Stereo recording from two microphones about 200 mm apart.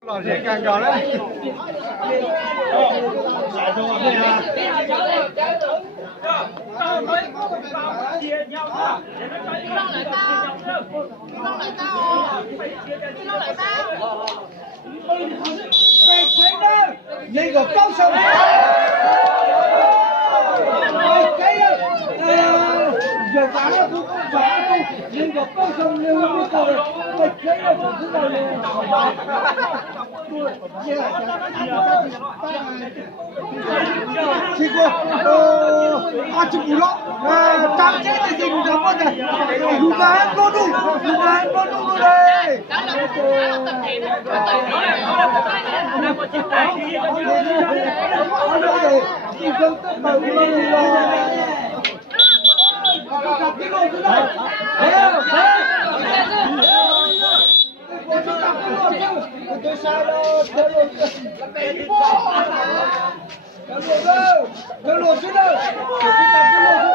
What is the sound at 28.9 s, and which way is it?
A man's voice, 15° right (ahead or behind).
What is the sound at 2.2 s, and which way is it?
Speech, 30° right (ahead or behind).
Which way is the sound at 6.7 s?
15° left (ahead or behind).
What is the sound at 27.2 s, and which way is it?
A man's voice, 30° right (ahead or behind).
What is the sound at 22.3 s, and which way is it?
Crowd, 30° right (ahead or behind).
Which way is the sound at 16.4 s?
35° right (ahead or behind).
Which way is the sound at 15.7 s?
20° right (ahead or behind).